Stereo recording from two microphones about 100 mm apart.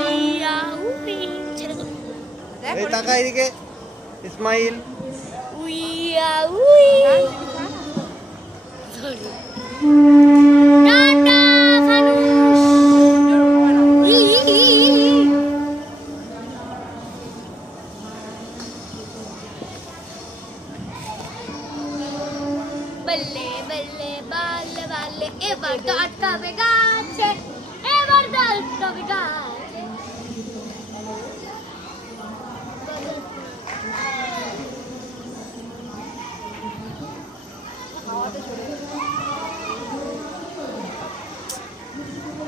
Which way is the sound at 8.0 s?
15° right (ahead or behind).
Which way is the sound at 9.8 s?
Centre (ahead or behind).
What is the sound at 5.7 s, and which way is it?
Speech, centre (ahead or behind).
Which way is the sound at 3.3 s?
25° right (ahead or behind).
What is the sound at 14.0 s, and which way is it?
Music, 30° right (ahead or behind).